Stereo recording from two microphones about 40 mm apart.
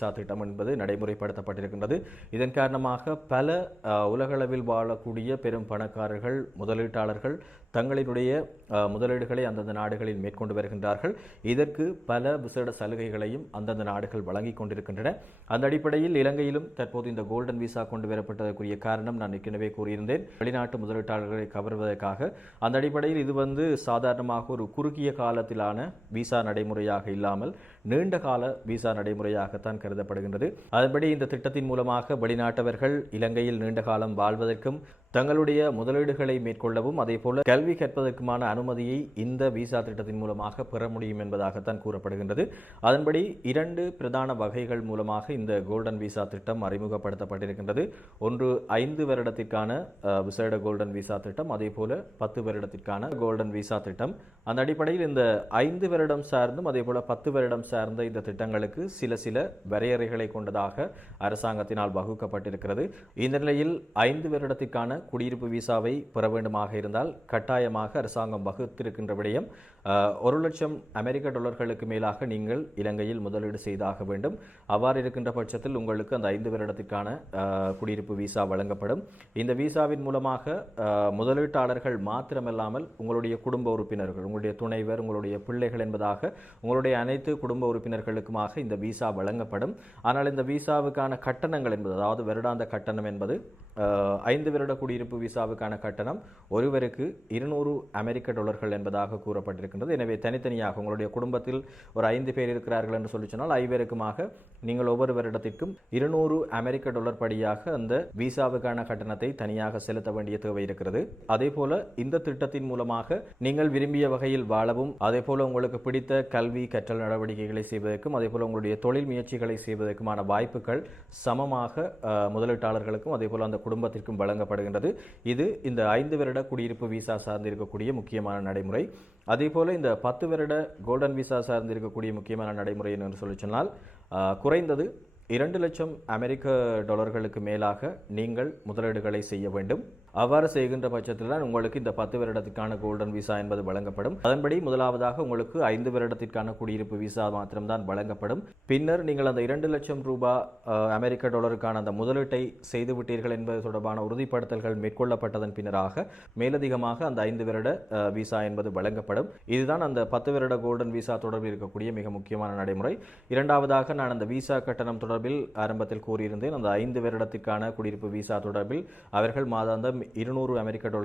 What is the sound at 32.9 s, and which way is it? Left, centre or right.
Speech, right.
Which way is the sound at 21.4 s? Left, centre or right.
Centre.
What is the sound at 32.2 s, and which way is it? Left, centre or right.
Speech, right.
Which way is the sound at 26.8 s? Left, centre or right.
Right.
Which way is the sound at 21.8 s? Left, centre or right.
Right.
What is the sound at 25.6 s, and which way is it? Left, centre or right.
Speech, right.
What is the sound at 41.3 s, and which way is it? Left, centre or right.
Speech, right.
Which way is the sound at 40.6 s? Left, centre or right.
Centre.